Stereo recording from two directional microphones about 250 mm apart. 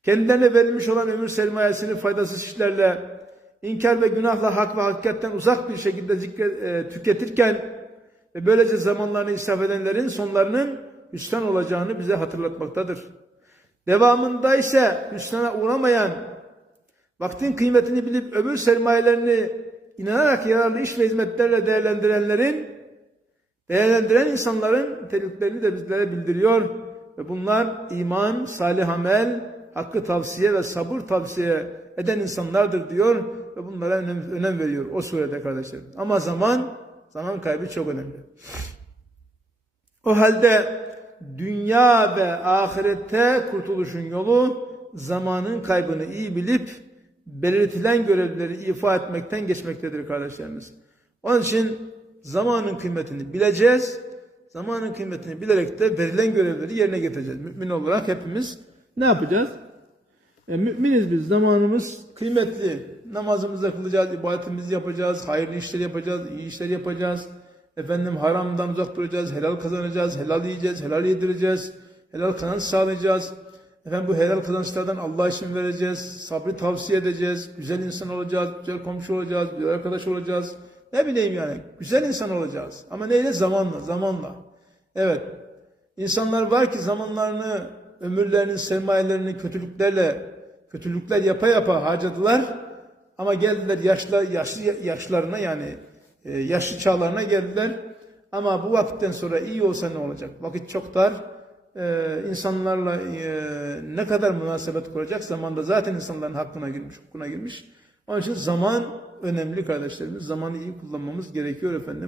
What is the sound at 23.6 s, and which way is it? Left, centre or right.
A man's voice, centre.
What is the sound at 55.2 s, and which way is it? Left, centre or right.
A man's voice, centre.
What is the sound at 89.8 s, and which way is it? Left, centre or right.
A man's voice, centre.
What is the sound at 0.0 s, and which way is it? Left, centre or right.
A man's voice, centre.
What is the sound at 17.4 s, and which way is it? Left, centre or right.
A man's voice, centre.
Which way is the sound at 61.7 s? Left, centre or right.
Right.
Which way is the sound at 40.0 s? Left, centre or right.
Centre.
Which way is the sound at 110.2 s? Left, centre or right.
Centre.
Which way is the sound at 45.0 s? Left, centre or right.
Centre.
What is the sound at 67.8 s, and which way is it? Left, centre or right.
A man's voice, centre.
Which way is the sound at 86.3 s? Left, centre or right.
Centre.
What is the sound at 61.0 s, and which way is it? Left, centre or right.
A man's voice, right.